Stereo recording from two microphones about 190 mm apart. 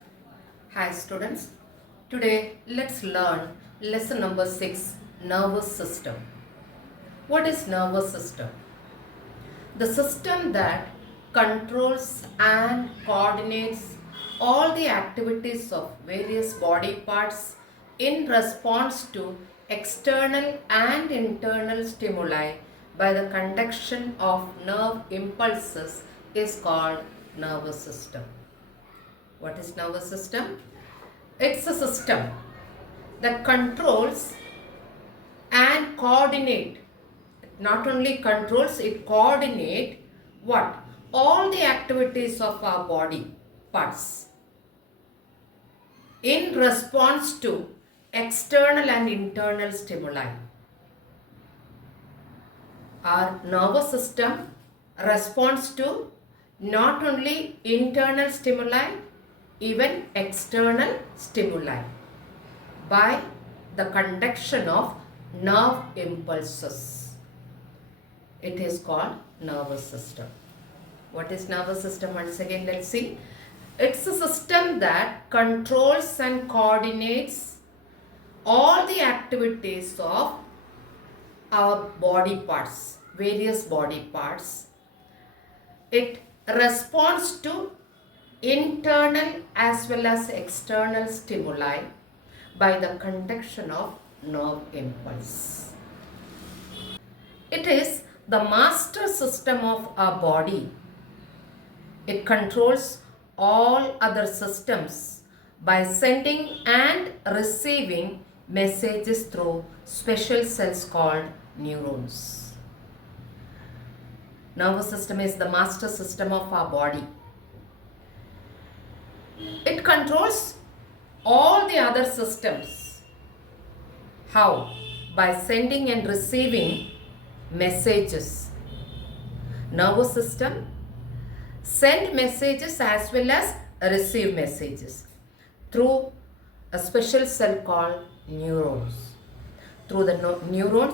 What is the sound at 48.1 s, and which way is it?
A woman's voice, 65° left (ahead or behind).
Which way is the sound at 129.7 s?
65° left (ahead or behind).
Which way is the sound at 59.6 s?
65° left (ahead or behind).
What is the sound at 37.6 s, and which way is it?
Speech, 65° left (ahead or behind).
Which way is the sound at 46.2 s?
65° left (ahead or behind).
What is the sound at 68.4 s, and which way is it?
A woman's voice, 65° left (ahead or behind).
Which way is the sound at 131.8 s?
65° left (ahead or behind).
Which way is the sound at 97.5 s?
65° left (ahead or behind).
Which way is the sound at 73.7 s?
65° left (ahead or behind).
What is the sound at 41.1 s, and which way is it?
Speech, 65° left (ahead or behind).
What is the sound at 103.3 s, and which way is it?
A woman's voice, 65° left (ahead or behind).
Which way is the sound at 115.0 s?
70° left (ahead or behind).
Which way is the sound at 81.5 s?
65° left (ahead or behind).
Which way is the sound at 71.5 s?
65° left (ahead or behind).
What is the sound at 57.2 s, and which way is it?
A woman's voice, 65° left (ahead or behind).